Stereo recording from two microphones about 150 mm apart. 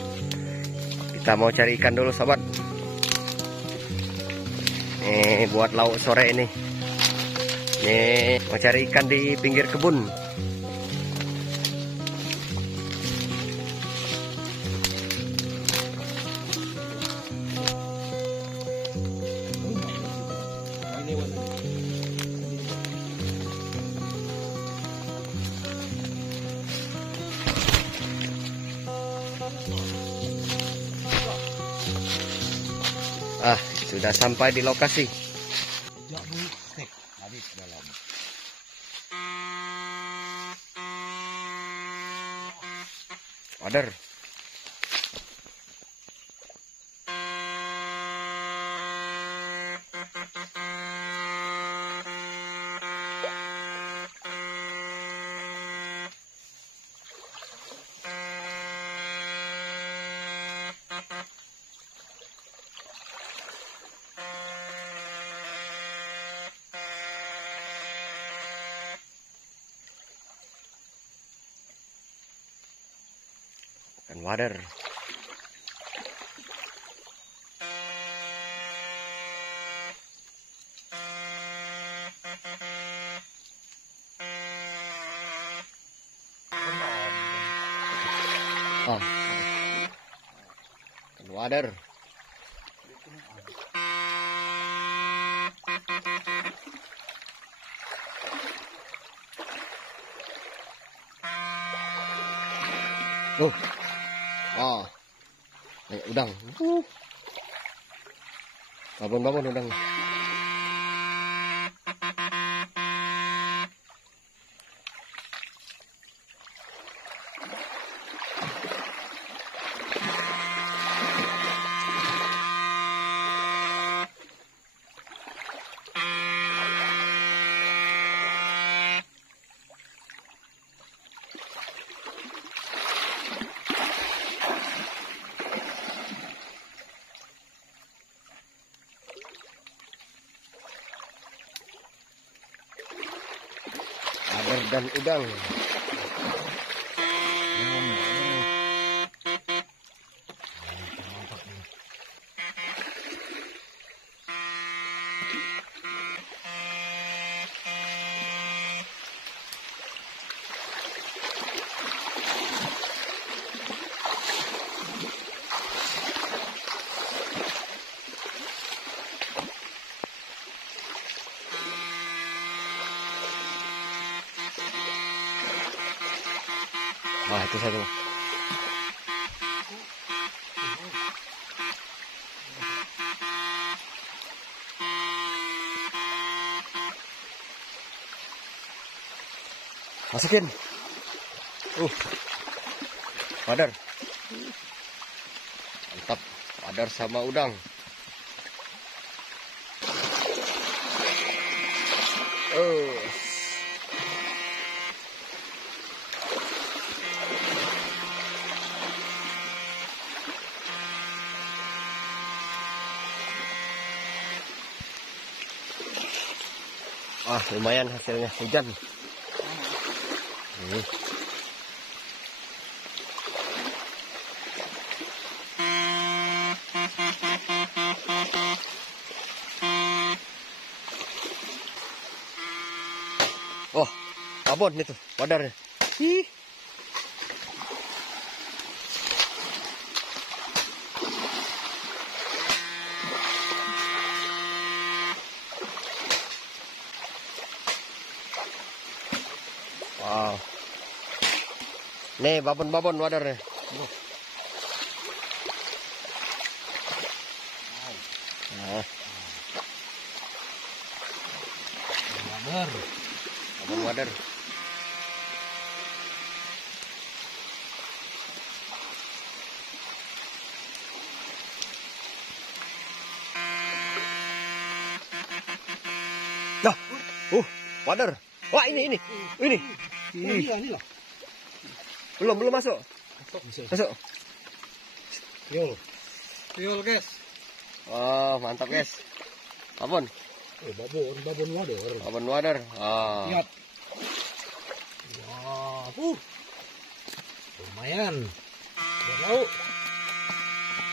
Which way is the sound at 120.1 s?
15° left (ahead or behind).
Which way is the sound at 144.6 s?
10° left (ahead or behind).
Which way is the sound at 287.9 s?
15° left (ahead or behind).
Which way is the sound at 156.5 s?
60° right (ahead or behind).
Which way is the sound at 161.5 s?
10° left (ahead or behind).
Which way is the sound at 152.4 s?
85° right.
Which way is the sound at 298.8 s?
30° left (ahead or behind).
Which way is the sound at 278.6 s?
15° left (ahead or behind).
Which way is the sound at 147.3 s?
50° right (ahead or behind).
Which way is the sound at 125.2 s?
5° right (ahead or behind).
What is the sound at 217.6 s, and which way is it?
Speech, 5° left (ahead or behind).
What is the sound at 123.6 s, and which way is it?
Buzzer, 15° left (ahead or behind).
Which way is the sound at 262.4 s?
5° left (ahead or behind).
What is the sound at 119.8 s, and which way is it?
Boat, centre (ahead or behind).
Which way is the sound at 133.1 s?
Centre (ahead or behind).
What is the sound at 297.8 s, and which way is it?
Speech, 20° right (ahead or behind).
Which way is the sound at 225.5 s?
65° right (ahead or behind).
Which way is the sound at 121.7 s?
Centre (ahead or behind).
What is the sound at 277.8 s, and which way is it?
Speech, 20° right (ahead or behind).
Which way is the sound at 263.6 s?
Centre (ahead or behind).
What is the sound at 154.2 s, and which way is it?
Buzzer, 90° right.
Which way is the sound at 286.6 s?
90° left.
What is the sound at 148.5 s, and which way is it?
Music, 55° right (ahead or behind).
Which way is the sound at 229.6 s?
40° right (ahead or behind).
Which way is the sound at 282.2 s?
10° left (ahead or behind).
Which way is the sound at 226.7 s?
60° right (ahead or behind).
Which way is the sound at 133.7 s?
15° right (ahead or behind).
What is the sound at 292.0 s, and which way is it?
Speech, centre (ahead or behind).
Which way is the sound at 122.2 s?
25° left (ahead or behind).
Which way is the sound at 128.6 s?
30° right (ahead or behind).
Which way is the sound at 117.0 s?
15° left (ahead or behind).